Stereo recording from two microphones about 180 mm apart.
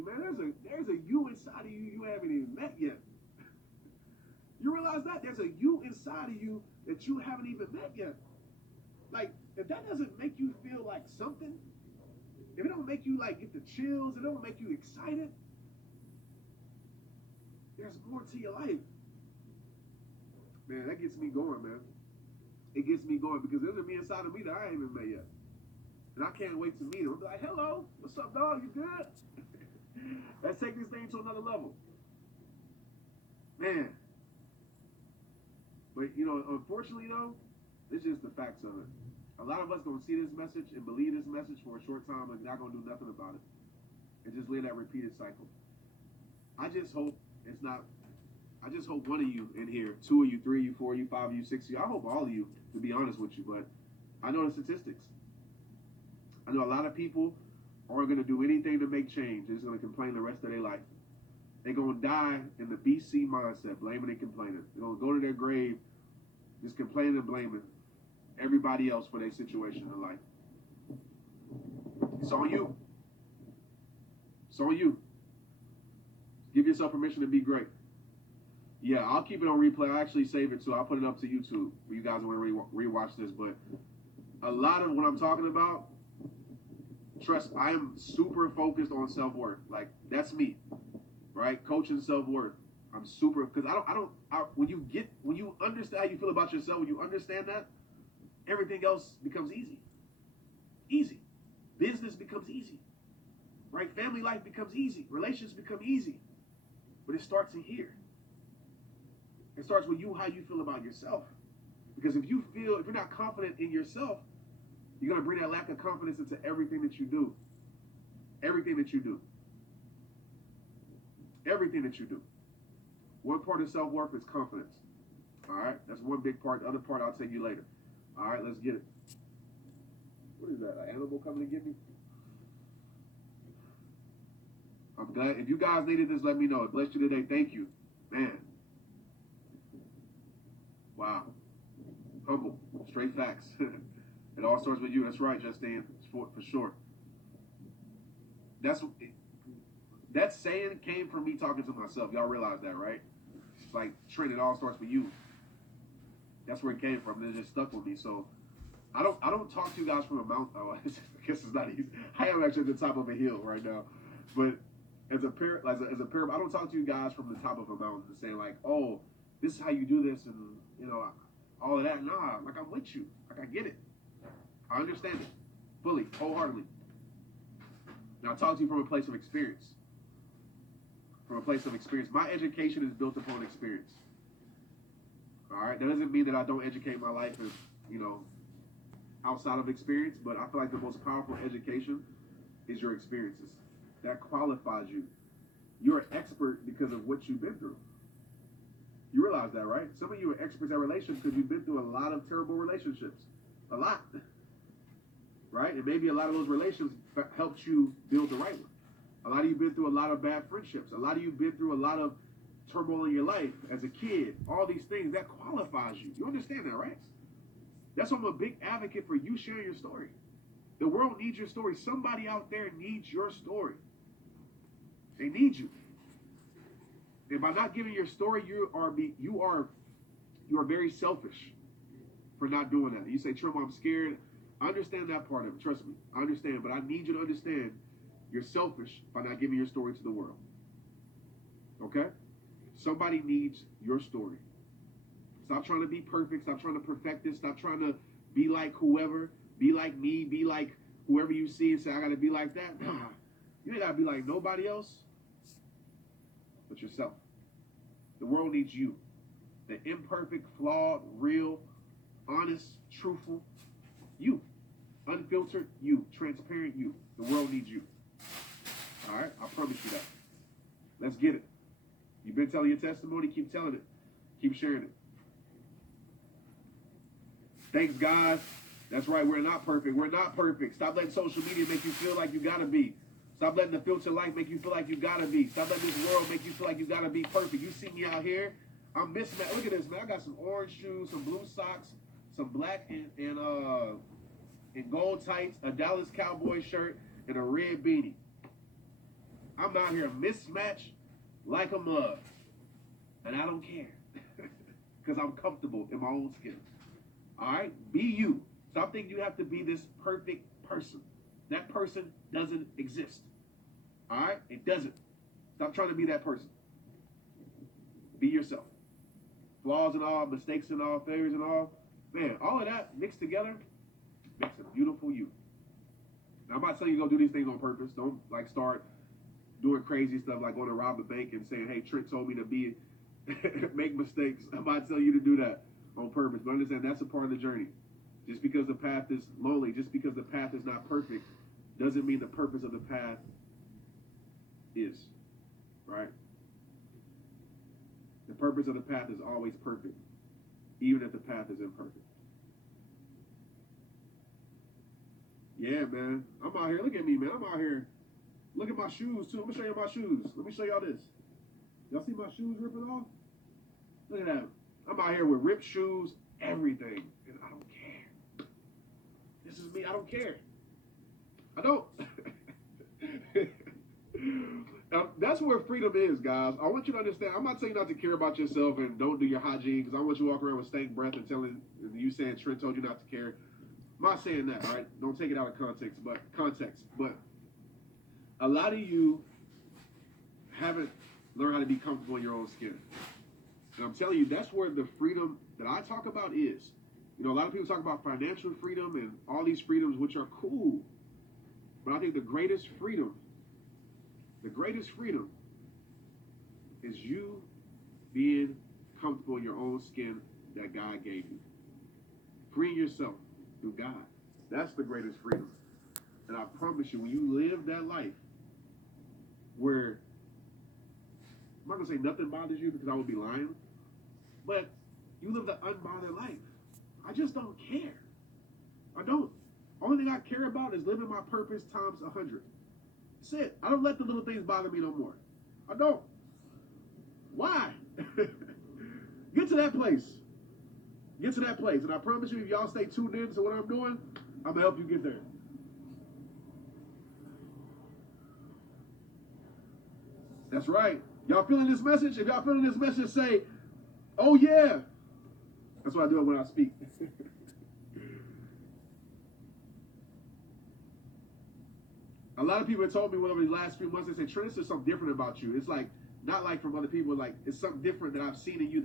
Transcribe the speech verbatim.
Man, there's a there's a you inside of you you haven't even met yet. You realize that? There's a you inside of you that you haven't even met yet. Like, if that doesn't make you feel like something, if it don't make you like get the chills, it don't make you excited, there's more to your life. Man, that gets me going, man. It gets me going because there's a me inside of me that I ain't even met yet. And I can't wait to meet him. I'm like, hello, what's up, dog? You good? Let's take this thing to another level. Man. But, you know, unfortunately, though, it's just the facts of it. A lot of us going to see this message and believe this message for a short time and not going to do nothing about it. And just live that repeated cycle. I just hope it's not, I just hope one of you in here, two of you, three of you, four of you, five of you, six of you, I hope all of you, to be honest with you, but I know the statistics. I know a lot of people aren't going to do anything to make change. They're just going to complain the rest of their life. They're going to die in the B C mindset, blaming and complaining. They're going to go to their grave just complaining and blaming everybody else for their situation in life. It's on you. It's on you. Give yourself permission to be great. Yeah, I'll keep it on replay. I actually save it too. I'll put it up to YouTube for you guys want to re- rewatch this. But a lot of what I'm talking about, trust, I am super focused on self-worth. Like, that's me, right? Coaching self-worth. I'm super, because I don't, I don't, I, when you get, when you understand how you feel about yourself, when you understand that, everything else becomes easy. Easy. Business becomes easy, right? Family life becomes easy. Relationships become easy. But it starts in here. It starts with you, how you feel about yourself. Because if you feel, if you're not confident in yourself, you're going to bring that lack of confidence into everything that you do. Everything that you do. Everything that you do. One part of self-worth is confidence. All right? That's one big part. The other part I'll tell you later. All right, let's get it. What is that? An animal coming to get me? I'm glad. If you guys needed this, let me know. It blessed you today. Thank you. Man. Wow. Humble. Straight facts. It all starts with you. That's right, Justine. For, for sure. That's that saying came from me talking to myself. Y'all realize that, right? It's like, Trent, it all starts with you. That's where it came from. It just stuck with me. So I don't I don't talk to you guys from a mountain. Oh, I guess it's not easy. I am actually at the top of a hill right now. But as a par as a, as a parable, I don't talk to you guys from the top of a mountain and saying like, oh, this is how you do this and, you know, all of that. Nah, like I'm with you. Like I get it. I understand it fully, wholeheartedly. Now I talk to you from a place of experience. From a place of experience. My education is built upon experience. All right, that doesn't mean that I don't educate my life as, you know, outside of experience, but I feel like the most powerful education is your experiences. That qualifies you. You're an expert because of what you've been through. You realize that, right? Some of you are experts at relationships because you've been through a lot of terrible relationships. A lot. Right? And maybe a lot of those relationships helped you build the right one. A lot of you have been through a lot of bad friendships. A lot of you have been through a lot of turmoil in your life as a kid. All these things, that qualifies you. You understand that, right? That's why I'm a big advocate for you sharing your story. The world needs your story. Somebody out there needs your story. They need you. And by not giving your story, you are be, you are you are very selfish for not doing that. You say, Trent, I'm scared. I understand that part of it. Trust me. I understand. But I need you to understand you're selfish by not giving your story to the world. Okay? Somebody needs your story. Stop trying to be perfect. Stop trying to perfect it. Stop trying to be like whoever. Be like me. Be like whoever you see and say, I got to be like that. Nah. You ain't got to be like nobody else but yourself. The world needs you. The imperfect, flawed, real, honest, truthful, you. Unfiltered, you. Transparent, you. The world needs you. All right? I promise you that. Let's get it. You've been telling your testimony, keep telling it. Keep sharing it. Thanks, guys. That's right, we're not perfect. We're not perfect. Stop letting social media make you feel like you gotta be. Stop letting the filter life make you feel like you gotta be. Stop letting this world make you feel like you gotta be perfect. You see me out here, I'm mismatched. Look at this, man. I got some orange shoes, some blue socks, some black and, and uh and gold tights, a Dallas Cowboy shirt, and a red beanie. I'm out here mismatched like a mug. And I don't care. Because I'm comfortable in my own skin. Alright? Be you. Stop thinking you have to be this perfect person. That person doesn't exist. Alright? It doesn't. Stop trying to be that person. Be yourself. Flaws and all, mistakes and all, failures and all. Man, all of that mixed together makes a beautiful you. Now, I'm not telling you to go do these things on purpose. Don't, like, start doing crazy stuff like going to rob a bank and saying, hey, Trent told me to be, make mistakes. I'm not telling you to do that on purpose. But understand that's a part of the journey. Just because the path is lonely, just because the path is not perfect, doesn't mean the purpose of the path is. Right? The purpose of the path is always perfect, even if the path is imperfect. Yeah, man. I'm out here. Look at me, man. I'm out here. Look at my shoes, too. Let me show you my shoes. Let me show y'all this. Y'all see my shoes ripping off? Look at that. I'm out here with ripped shoes, everything. And I don't care. This is me. I don't care. I don't. Now, that's where freedom is, guys. I want you to understand. I'm not saying not to care about yourself and don't do your hygiene, because I want you to walk around with stank breath and telling you saying Trent told you not to care. I'm not saying that, right? Don't take it out of context, but context. But a lot of you haven't learned how to be comfortable in your own skin. And I'm telling you, that's where the freedom that I talk about is. You know, a lot of people talk about financial freedom and all these freedoms, which are cool. But I think the greatest freedom, the greatest freedom is you being comfortable in your own skin that God gave you. Freeing yourself through God. That's the greatest freedom. And I promise you, when you live that life where, I'm not going to say nothing bothers you because I would be lying, but you live the unbothered life. I just don't care. I don't. Only thing I care about is living my purpose times a hundred. That's it. I don't let the little things bother me no more. I don't. Why? Get to that place. Get to that place. And I promise you, if y'all stay tuned in to what I'm doing, I'm going to help you get there. That's right. Y'all feeling this message? If y'all feeling this message, say, oh yeah. That's what I do when I speak. A lot of people have told me over the last few months, they say, Trent, there's something different about you. It's like, not like from other people, like, it's something different that I've seen in you.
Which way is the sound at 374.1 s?
60° left (ahead or behind).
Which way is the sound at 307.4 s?
55° left (ahead or behind).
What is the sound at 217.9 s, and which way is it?
A man's voice, 50° left (ahead or behind).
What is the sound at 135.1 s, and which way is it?
A man's voice, 45° left (ahead or behind).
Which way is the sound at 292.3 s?
55° left (ahead or behind).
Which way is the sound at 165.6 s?
45° left (ahead or behind).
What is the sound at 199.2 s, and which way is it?
Speech, 50° left (ahead or behind).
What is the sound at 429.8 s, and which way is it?
A man's voice, 50° left (ahead or behind).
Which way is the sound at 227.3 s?
55° left (ahead or behind).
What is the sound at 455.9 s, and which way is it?
A man's voice, 55° left (ahead or behind).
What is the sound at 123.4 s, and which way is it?
A man's voice, 45° left (ahead or behind).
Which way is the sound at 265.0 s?
50° left (ahead or behind).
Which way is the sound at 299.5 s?
55° left (ahead or behind).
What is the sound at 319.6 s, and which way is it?
A man's voice, 50° left (ahead or behind).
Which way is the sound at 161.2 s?
50° left (ahead or behind).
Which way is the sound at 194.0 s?
45° left (ahead or behind).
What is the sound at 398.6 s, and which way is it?
A man's voice, 45° left (ahead or behind).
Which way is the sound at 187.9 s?
45° left (ahead or behind).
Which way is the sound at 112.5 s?
50° left (ahead or behind).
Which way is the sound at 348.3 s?
55° left (ahead or behind).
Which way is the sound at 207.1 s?
40° left (ahead or behind).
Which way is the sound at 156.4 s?
50° left (ahead or behind).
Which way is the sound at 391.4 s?
55° left (ahead or behind).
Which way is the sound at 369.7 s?
60° left (ahead or behind).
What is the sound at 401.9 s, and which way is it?
A man's voice, 50° left (ahead or behind).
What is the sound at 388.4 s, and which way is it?
Speech, 55° left (ahead or behind).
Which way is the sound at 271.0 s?
55° left (ahead or behind).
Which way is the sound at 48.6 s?
45° left (ahead or behind).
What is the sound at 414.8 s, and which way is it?
Speech, 75° left (ahead or behind).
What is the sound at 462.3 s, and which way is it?
A man's voice, 50° left (ahead or behind).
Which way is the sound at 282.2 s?
55° left (ahead or behind).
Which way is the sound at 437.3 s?
50° left (ahead or behind).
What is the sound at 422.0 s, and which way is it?
A man's voice, 45° left (ahead or behind).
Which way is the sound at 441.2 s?
50° left (ahead or behind).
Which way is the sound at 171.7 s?
50° left (ahead or behind).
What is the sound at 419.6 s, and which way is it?
A man's voice, 45° left (ahead or behind).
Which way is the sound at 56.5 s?
50° left (ahead or behind).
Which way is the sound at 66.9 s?
50° left (ahead or behind).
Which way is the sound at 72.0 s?
50° left (ahead or behind).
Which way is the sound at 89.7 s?
50° left (ahead or behind).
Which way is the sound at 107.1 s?
45° left (ahead or behind).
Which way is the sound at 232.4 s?
50° left (ahead or behind).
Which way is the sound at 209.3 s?
50° left (ahead or behind).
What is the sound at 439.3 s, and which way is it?
A man's voice, 50° left (ahead or behind).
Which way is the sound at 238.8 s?
50° left (ahead or behind).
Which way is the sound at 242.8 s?
55° left (ahead or behind).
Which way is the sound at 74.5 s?
50° left (ahead or behind).